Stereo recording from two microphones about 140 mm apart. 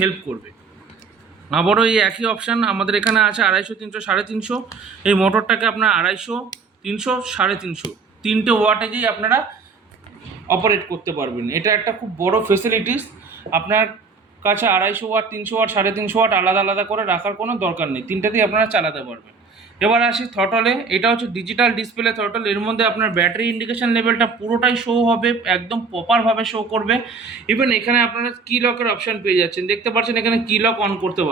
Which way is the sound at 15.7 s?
15° right (ahead or behind).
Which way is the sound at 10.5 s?
20° right (ahead or behind).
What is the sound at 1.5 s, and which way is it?
A man's voice, 5° right (ahead or behind).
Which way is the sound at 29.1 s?
90° left.